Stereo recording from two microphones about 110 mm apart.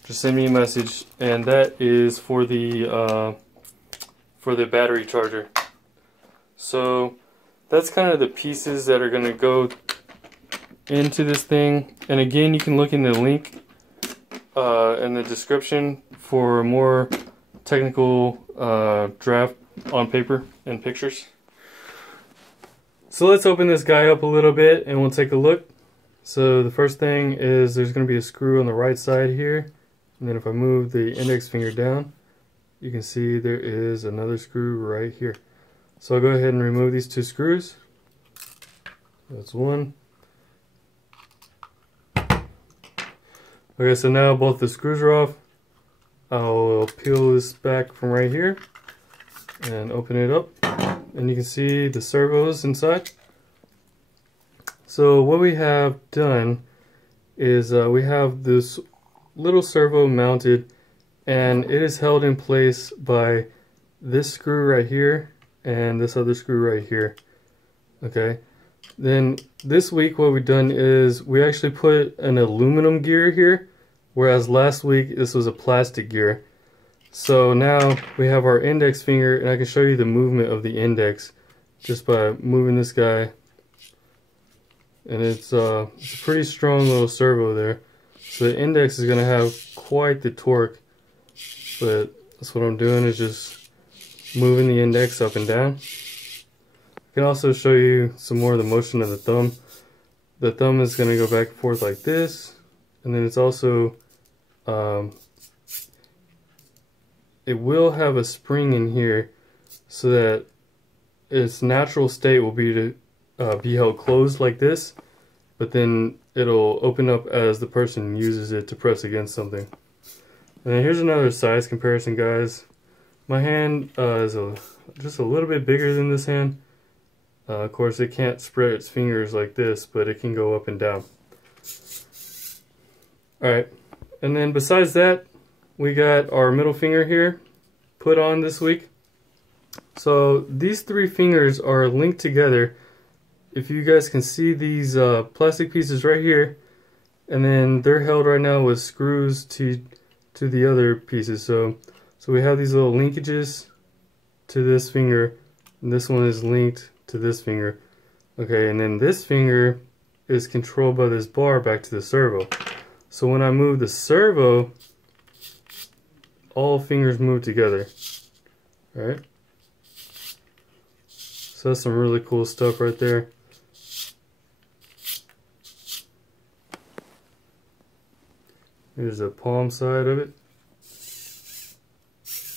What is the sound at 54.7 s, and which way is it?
Speech, 30° left (ahead or behind).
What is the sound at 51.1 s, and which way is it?
Speech, 30° left (ahead or behind).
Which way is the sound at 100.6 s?
30° left (ahead or behind).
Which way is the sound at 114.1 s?
35° left (ahead or behind).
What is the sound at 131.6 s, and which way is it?
Rub, centre (ahead or behind).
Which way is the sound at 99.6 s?
35° left (ahead or behind).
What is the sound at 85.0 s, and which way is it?
Speech, 35° left (ahead or behind).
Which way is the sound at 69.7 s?
35° left (ahead or behind).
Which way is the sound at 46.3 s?
30° left (ahead or behind).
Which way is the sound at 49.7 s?
25° left (ahead or behind).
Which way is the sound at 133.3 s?
30° left (ahead or behind).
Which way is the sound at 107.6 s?
35° left (ahead or behind).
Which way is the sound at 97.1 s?
30° left (ahead or behind).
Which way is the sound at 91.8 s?
30° left (ahead or behind).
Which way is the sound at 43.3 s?
35° left (ahead or behind).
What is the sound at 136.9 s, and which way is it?
Speech, 25° left (ahead or behind).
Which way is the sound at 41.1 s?
Centre (ahead or behind).